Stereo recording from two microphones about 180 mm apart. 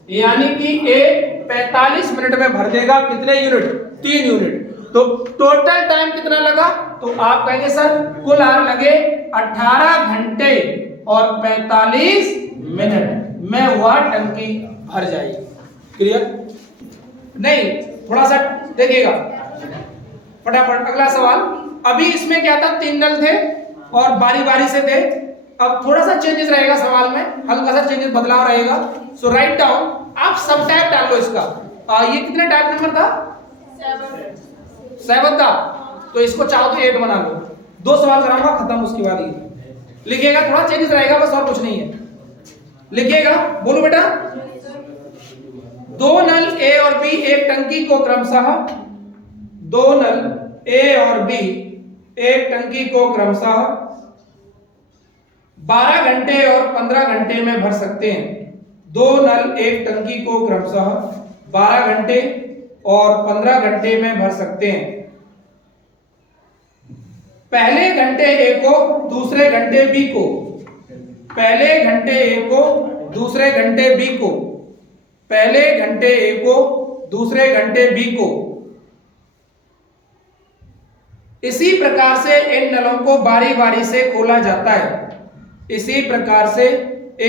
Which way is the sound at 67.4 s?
55° left (ahead or behind).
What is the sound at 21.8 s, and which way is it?
A woman's voice, 50° left (ahead or behind).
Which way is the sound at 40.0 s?
40° left (ahead or behind).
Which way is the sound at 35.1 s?
55° left (ahead or behind).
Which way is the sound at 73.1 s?
55° left (ahead or behind).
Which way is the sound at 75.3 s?
50° left (ahead or behind).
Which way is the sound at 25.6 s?
50° left (ahead or behind).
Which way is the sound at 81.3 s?
55° left (ahead or behind).